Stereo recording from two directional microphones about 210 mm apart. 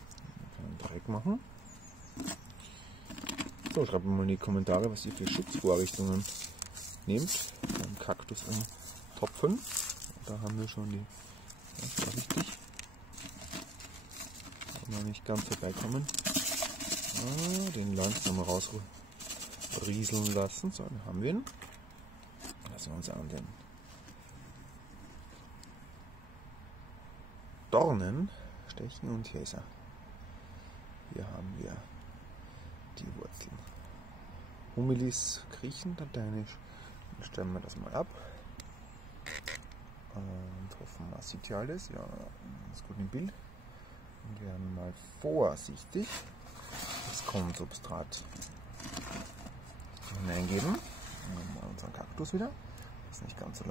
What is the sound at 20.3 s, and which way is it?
Speech, 25° right (ahead or behind).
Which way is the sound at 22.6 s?
25° right (ahead or behind).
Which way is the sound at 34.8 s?
20° right (ahead or behind).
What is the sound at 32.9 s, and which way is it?
Speech, 20° right (ahead or behind).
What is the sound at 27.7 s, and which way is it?
Speech, 20° right (ahead or behind).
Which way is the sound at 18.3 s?
15° right (ahead or behind).